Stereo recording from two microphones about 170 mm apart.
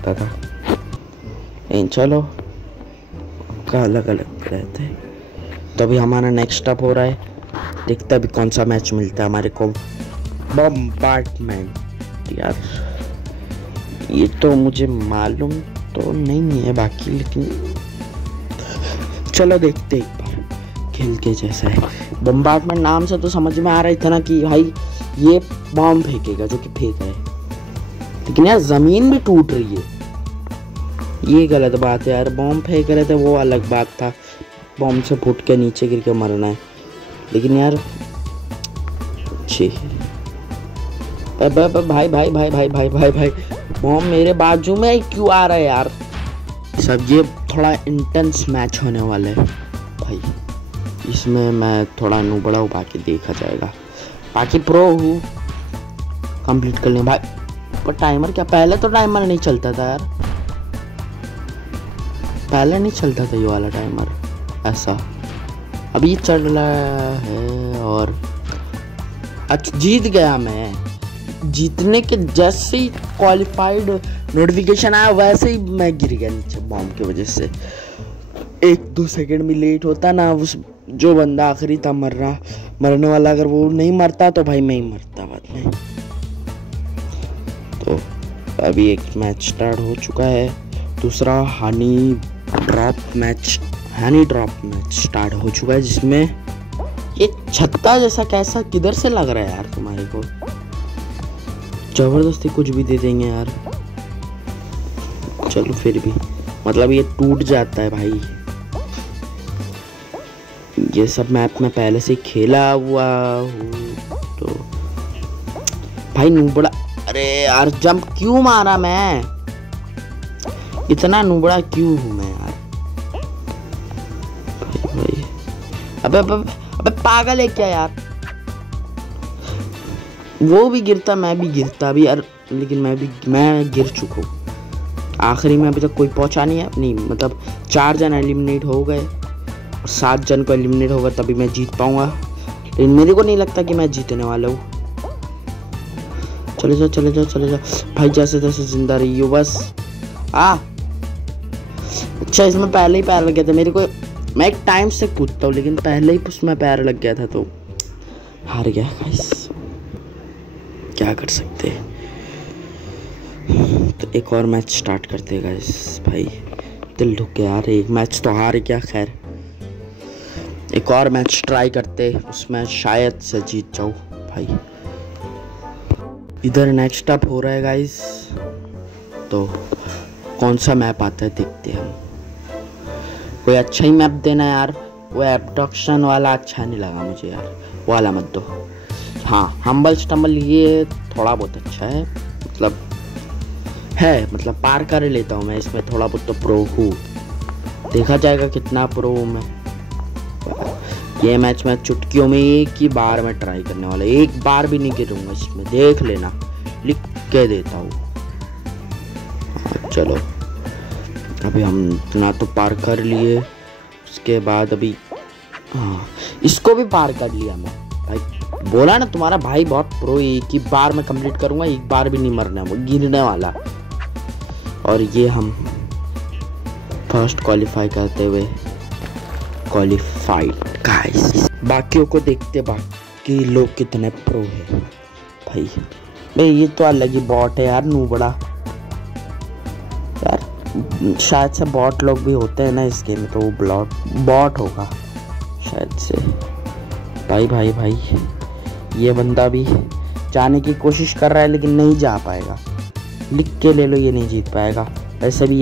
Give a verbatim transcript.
था। इन चलो का अलग अलग रहते हैं। तो अभी हमारा नेक्स्ट स्टेप हो रहा है, देखते अभी कौन सा मैच मिलता है हमारे को। बॉम्बार्डमेंट यार ये तो मुझे मालूम तो नहीं है बाकी, लेकिन चलो देखते एक बार खेल के जैसा है। बॉम्बार्डमेंट नाम से तो समझ में आ रहा है इतना कि भाई ये बॉम्ब फेंकेगा जो कि फेंक रहा है, लेकिन यार जमीन भी टूट रही है, ये गलत बात है यार। बॉम्ब फेंक रहे थे वो अलग बात था, बॉम्ब से फूट के नीचे गिर के मरना है, लेकिन यार छी भाई भाई भाई भाई भाई भाई भाई भाई बॉम्ब मेरे बाजू में क्यों आ रहा है यार। सब ये थोड़ा इंटेंस मैच होने वाला है भाई, इसमें मैं थोड़ा नुबड़ा हूँ, बाकी देखा जाएगा, बाकी प्रो हूँ कंप्लीट कर लें भाई। पर टाइमर क्या, पहले तो टाइमर नहीं चलता था यार, पहले नहीं चलता था ये वाला टाइमर ऐसा, अभी चल रहा है। और अच्छा जीत गया मैं, जीतने के जैसे ही क्वालिफाइड नोटिफिकेशन आया वैसे ही मैं गिर गया नीचे बॉम्ब की वजह से। एक दो सेकंड भी लेट होता ना, उस जो बंदा आखिरी था मर रहा मरने वाला, अगर वो नहीं मरता तो भाई मैं ही मरता बाद में। तो अभी एक मैच स्टार्ट हो चुका है, दूसरा Honey drop match Honey drop match start हो चुका है, जिसमें एक छत्ता जैसा कैसा किधर से लग रहा है यार तुम्हारे को, जबरदस्ती कुछ भी दे देंगे यार। चलो फिर भी मतलब ये टूट जाता है भाई, ये सब मैप में पहले से खेला हुआ हूँ तो भाई नुबड़ा। अरे यार जंप क्यों मारा मैं, इतना नुबड़ा क्यों हूँ मैं यार भाई भाई। अबे अबे अबे पागल है क्या यार, वो भी गिरता मैं भी गिरता अभी यार, लेकिन मैं भी मैं गिर चुका हूँ। आखिरी में अभी तक कोई पहुंचा नहीं है, नहीं मतलब चार जन एलिमिनेट हो गए, सात जन को एलिमिनेट होगा तभी मैं जीत पाऊंगा, लेकिन मेरे को नहीं लगता कि मैं जीतने वाला हूँ। चले जाओ चले जाओ चले जाओ भाई, जैसे जैसे जिंदा रही हो बस। आ अच्छा इसमें पहले ही पैर लग गया था मेरे को, मैं एक टाइम से कूदता हूँ लेकिन पहले ही उसमें पैर लग गया था तो हार गया गाइस, क्या कर सकते हैं। तो एक और मैच स्टार्ट करते हैं गाइस, भाई दिल दुख गया यार, एक मैच तो हार गया, खैर एक और मैच ट्राई करते, उसमें शायद से जीत जाऊँ भाई। इधर नेक्स्ट अप हो रहा है गाइस, तो कौन सा मैप आता है देखते हैं हम। कोई अच्छा ही मैप देना यार, वो एब्डक्शन वाला अच्छा नहीं लगा मुझे यार, वो वाला मत दो। हाँ हम्बल स्टम्बल ये थोड़ा बहुत अच्छा है, मतलब है मतलब पार कर लेता हूँ मैं इसमें, थोड़ा बहुत तो प्रो हूँ, देखा जाएगा कितना प्रो हूँ मैं। ये मैच मैं चुटकियों में एक ही बार में ट्राई करने वाला, एक बार भी नहीं गिरूंगा इसमें, देख लेना, लिख के देता हूँ। चलो अभी हम इतना तो पार कर लिए, उसके बाद अभी हाँ इसको भी पार कर लिया मैं भाई, बोला ना तुम्हारा भाई बहुत प्रो, एक ही बार में कंप्लीट करूंगा, एक बार भी नहीं मरना वो गिरने वाला। और ये हम फर्स्ट क्वालिफाई करते हुए क्वालिफाइड गाइस, बाकियों को देखते बाकी लोग कितने प्रो है भाई। भाई ये तो अलग ही बॉट है यार, नूबड़ा यार, शायद से बॉट लोग भी होते हैं ना इस गेम में, तो वो ब्लॉट बॉट होगा शायद से। भाई भाई भाई ये बंदा भी जाने की कोशिश कर रहा है लेकिन नहीं जा पाएगा, लिख के ले लो ये नहीं जीत पाएगा। वैसे भी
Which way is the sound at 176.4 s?
55° right (ahead or behind).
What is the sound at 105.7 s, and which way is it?
Speech, centre (ahead or behind).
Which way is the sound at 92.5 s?
Centre (ahead or behind).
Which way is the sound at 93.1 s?
60° right (ahead or behind).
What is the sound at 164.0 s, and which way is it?
Speech, 45° right (ahead or behind).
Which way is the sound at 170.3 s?
45° right (ahead or behind).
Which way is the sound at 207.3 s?
45° right (ahead or behind).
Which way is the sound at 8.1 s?
50° right (ahead or behind).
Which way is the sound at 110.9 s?
45° right (ahead or behind).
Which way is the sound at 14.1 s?
40° right (ahead or behind).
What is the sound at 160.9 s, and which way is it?
Speech, 45° right (ahead or behind).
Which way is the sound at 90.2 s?
45° right (ahead or behind).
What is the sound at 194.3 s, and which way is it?
Speech, 40° right (ahead or behind).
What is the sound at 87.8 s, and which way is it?
Music, 50° right (ahead or behind).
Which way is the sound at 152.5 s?
25° right (ahead or behind).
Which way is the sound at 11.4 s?
Centre (ahead or behind).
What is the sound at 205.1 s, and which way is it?
Speech, centre (ahead or behind).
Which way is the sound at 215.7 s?
30° right (ahead or behind).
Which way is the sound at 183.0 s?
40° right (ahead or behind).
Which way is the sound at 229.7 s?
35° right (ahead or behind).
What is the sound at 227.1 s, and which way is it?
Speech, 30° right (ahead or behind).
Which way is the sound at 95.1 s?
60° right (ahead or behind).